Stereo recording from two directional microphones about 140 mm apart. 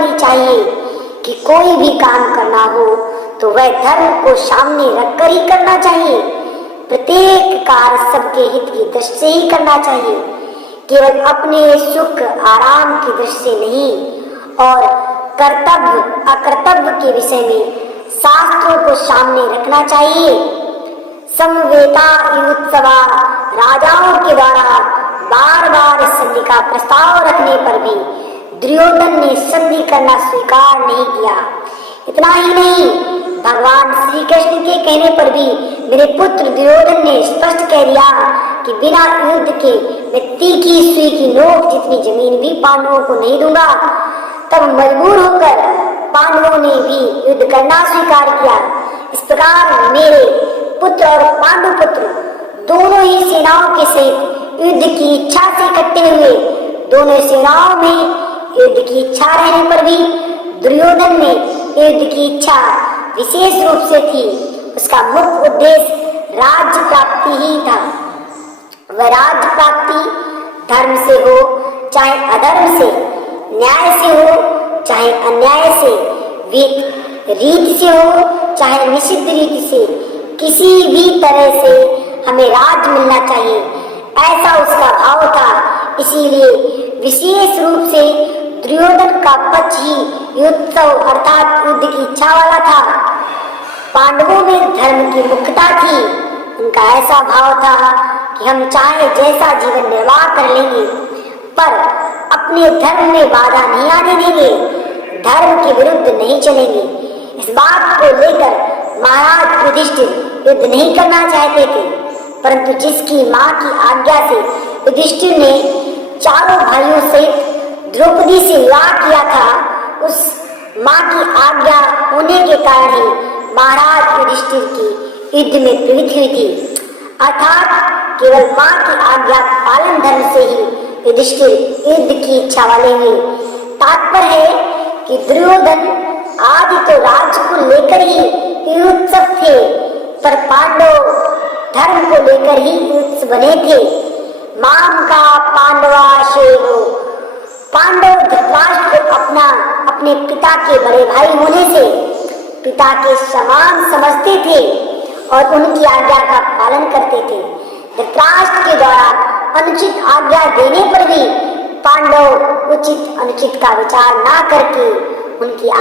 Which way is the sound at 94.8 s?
35° right (ahead or behind).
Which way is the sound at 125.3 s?
30° right (ahead or behind).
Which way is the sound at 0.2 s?
30° right (ahead or behind).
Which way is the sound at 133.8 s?
30° right (ahead or behind).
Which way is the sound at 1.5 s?
30° right (ahead or behind).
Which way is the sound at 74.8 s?
35° right (ahead or behind).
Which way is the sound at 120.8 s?
30° right (ahead or behind).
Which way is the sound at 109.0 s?
35° right (ahead or behind).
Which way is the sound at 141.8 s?
30° right (ahead or behind).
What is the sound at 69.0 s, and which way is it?
A woman's voice, 30° right (ahead or behind).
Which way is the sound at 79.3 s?
30° right (ahead or behind).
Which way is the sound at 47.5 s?
30° right (ahead or behind).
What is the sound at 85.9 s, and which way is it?
A woman's voice, 35° right (ahead or behind).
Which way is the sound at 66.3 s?
30° right (ahead or behind).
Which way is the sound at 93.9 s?
35° right (ahead or behind).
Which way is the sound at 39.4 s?
35° right (ahead or behind).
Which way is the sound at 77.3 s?
35° right (ahead or behind).